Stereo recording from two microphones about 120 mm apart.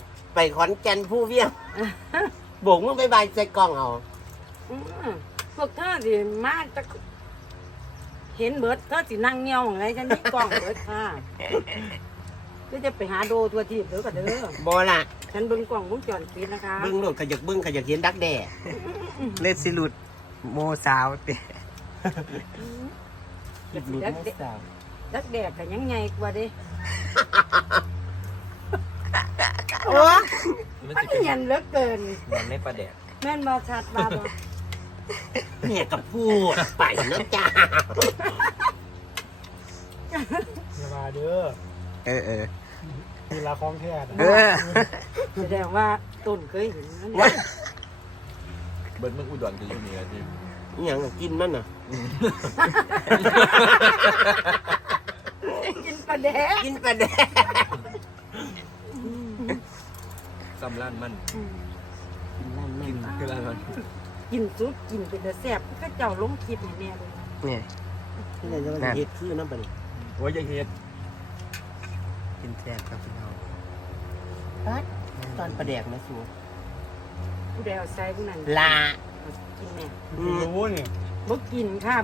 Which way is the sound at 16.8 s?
Centre (ahead or behind).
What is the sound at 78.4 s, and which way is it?
Speech, 5° left (ahead or behind).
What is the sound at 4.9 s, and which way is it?
Speech, centre (ahead or behind).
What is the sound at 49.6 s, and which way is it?
Speech, 15° left (ahead or behind).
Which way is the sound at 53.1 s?
Centre (ahead or behind).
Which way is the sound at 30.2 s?
25° left (ahead or behind).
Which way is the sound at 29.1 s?
15° left (ahead or behind).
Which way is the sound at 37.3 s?
Centre (ahead or behind).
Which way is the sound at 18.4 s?
20° left (ahead or behind).